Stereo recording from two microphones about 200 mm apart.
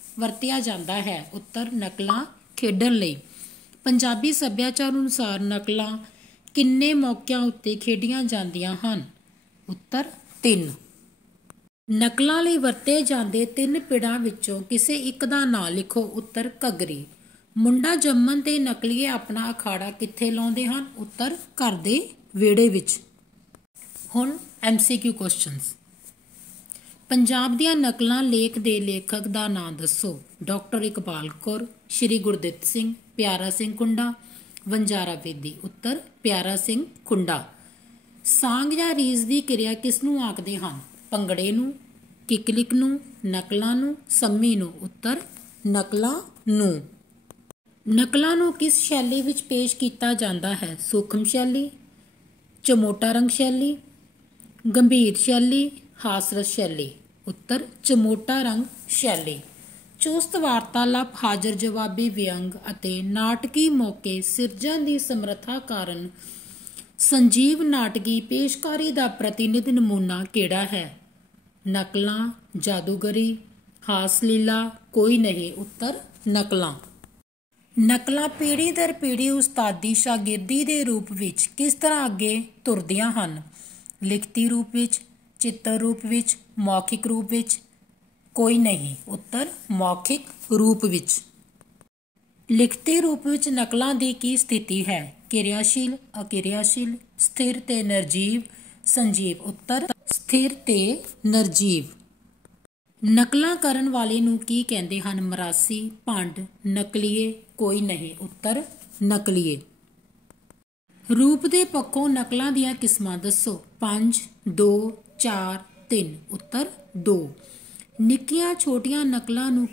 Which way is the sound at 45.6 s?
25° left (ahead or behind).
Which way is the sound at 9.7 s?
10° left (ahead or behind).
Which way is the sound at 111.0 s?
5° left (ahead or behind).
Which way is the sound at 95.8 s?
5° left (ahead or behind).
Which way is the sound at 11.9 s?
Centre (ahead or behind).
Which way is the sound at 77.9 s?
5° left (ahead or behind).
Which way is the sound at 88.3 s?
10° left (ahead or behind).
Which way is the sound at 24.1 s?
5° left (ahead or behind).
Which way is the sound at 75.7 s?
25° left (ahead or behind).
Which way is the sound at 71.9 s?
10° left (ahead or behind).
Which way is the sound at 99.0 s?
10° left (ahead or behind).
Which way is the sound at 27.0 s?
Centre (ahead or behind).